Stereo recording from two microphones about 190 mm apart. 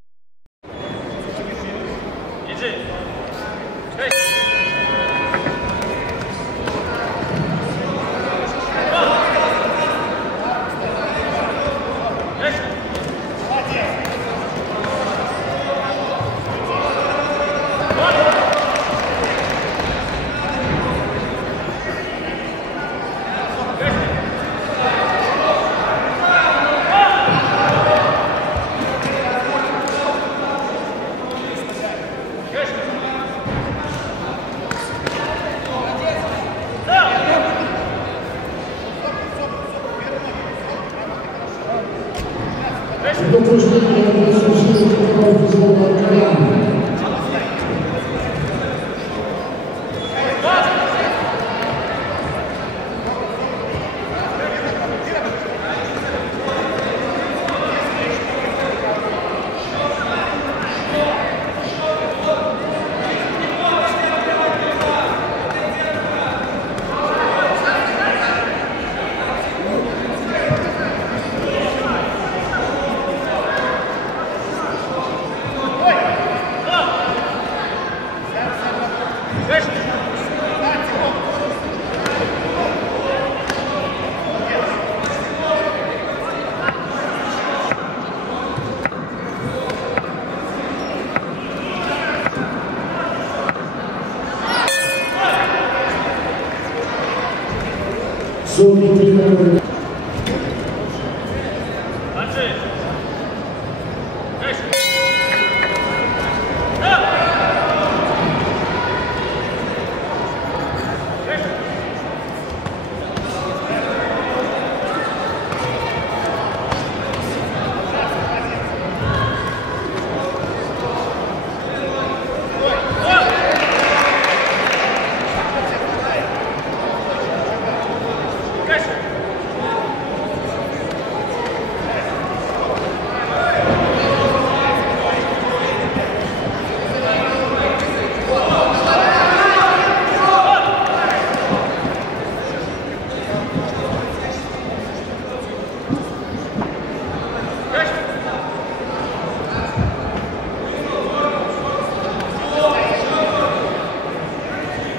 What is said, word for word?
一致，开始。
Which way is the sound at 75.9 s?
50° left (ahead or behind).